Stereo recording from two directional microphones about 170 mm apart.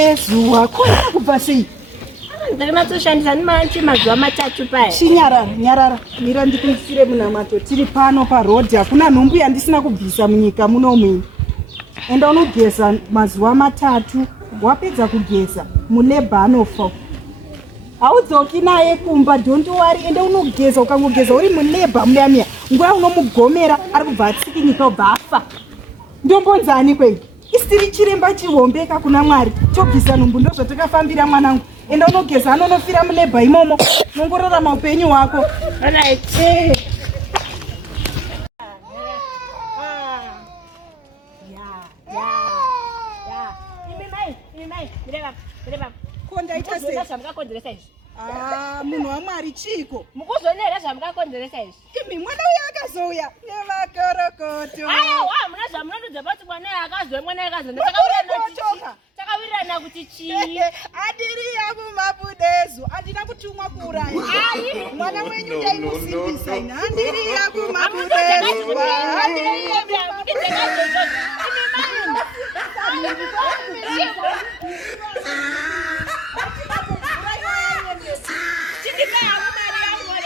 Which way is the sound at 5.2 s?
45° right (ahead or behind).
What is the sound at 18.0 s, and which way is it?
A woman's voice, 5° right (ahead or behind).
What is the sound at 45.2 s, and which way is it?
A woman's voice, 10° right (ahead or behind).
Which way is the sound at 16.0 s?
15° right (ahead or behind).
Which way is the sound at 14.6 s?
20° right (ahead or behind).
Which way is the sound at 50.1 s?
5° right (ahead or behind).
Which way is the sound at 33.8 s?
30° right (ahead or behind).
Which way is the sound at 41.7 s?
30° right (ahead or behind).